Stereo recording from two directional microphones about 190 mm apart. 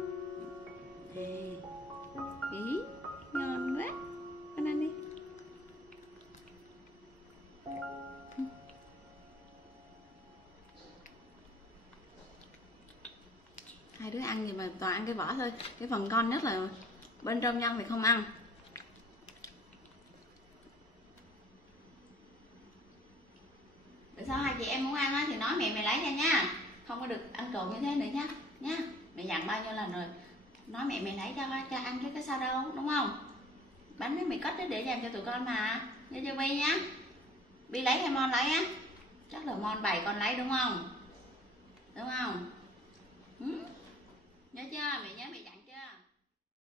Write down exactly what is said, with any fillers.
Đây. Ý, ngon quá. Con ăn đi. Hai đứa ăn gì mà toàn ăn cái vỏ thôi. Cái phần ngon nhất là bên trong nhân thì không ăn. Để sao hai chị em muốn ăn thì nói mẹ mày lấy ra nha. Không có được ăn trộn như thế nữa nhá. Nhá. Mẹ dặn bao nhiêu lần rồi. Nói mẹ mày lấy cho cho ăn chứ có sao đâu, đúng không? Bánh ấy mày cất để làm cho tụi con mà. Nhớ chưa Bi nhá. Bi lấy hay Mon lấy á? Chắc là Mon bày con lấy đúng không? Đúng không? Ừ? Nhớ chưa? Mẹ nhớ mẹ dặn chưa?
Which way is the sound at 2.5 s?
10° left (ahead or behind).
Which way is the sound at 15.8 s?
15° left (ahead or behind).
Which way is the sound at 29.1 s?
Centre (ahead or behind).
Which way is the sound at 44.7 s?
Centre (ahead or behind).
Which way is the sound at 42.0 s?
5° left (ahead or behind).